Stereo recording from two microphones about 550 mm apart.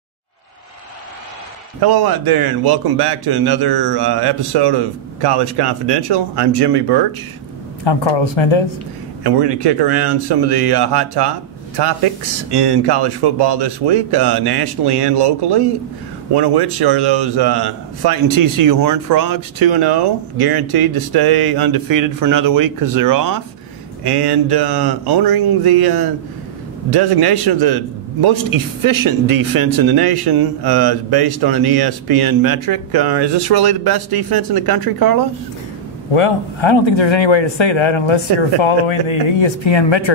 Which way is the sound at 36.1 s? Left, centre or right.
Left.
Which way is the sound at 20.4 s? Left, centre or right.
Right.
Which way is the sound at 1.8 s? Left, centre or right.
Right.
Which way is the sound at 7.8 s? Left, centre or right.
Left.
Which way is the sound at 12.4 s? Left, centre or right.
Right.